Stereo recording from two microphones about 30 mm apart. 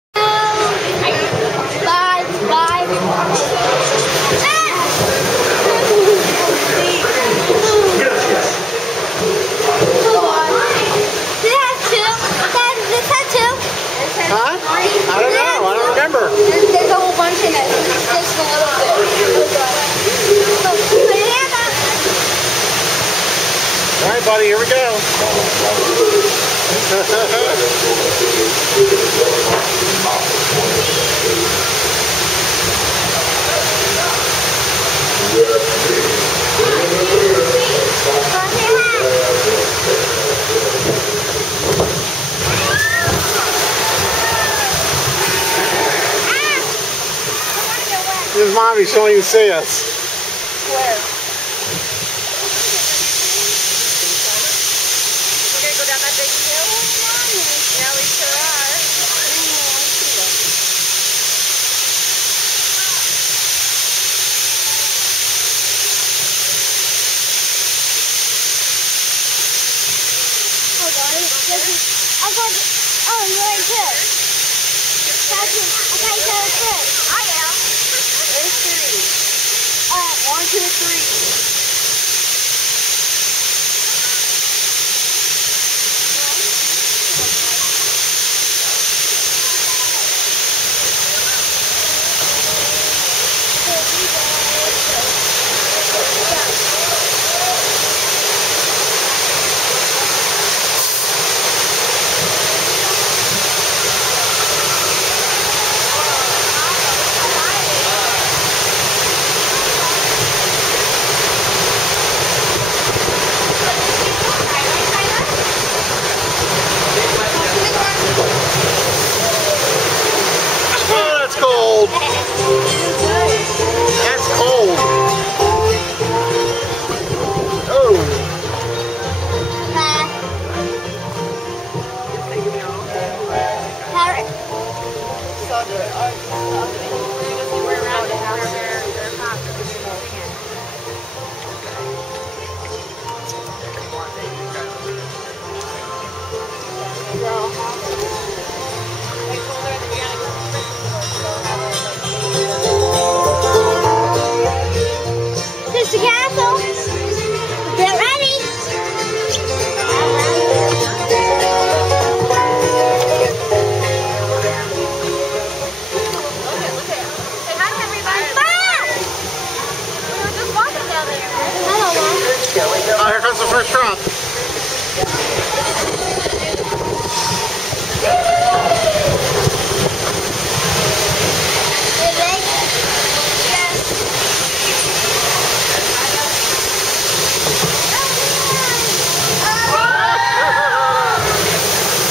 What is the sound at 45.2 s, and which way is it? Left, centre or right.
Waterfall, centre.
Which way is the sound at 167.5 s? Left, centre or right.
Centre.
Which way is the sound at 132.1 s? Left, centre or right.
Centre.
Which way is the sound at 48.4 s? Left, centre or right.
Centre.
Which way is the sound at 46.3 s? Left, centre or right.
Centre.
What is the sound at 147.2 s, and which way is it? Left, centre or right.
Vehicle, centre.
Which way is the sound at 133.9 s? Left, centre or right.
Centre.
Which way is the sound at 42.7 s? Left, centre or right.
Centre.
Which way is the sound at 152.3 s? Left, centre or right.
Right.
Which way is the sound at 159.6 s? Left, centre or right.
Centre.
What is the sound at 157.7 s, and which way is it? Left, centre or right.
Music, centre.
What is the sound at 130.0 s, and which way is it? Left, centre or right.
Music, centre.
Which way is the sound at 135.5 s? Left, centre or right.
Centre.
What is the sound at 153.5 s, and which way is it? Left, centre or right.
Music, centre.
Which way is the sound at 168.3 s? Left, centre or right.
Centre.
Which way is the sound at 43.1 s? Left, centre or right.
Centre.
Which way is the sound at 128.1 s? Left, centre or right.
Centre.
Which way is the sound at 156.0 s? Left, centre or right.
Centre.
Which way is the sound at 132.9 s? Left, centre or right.
Centre.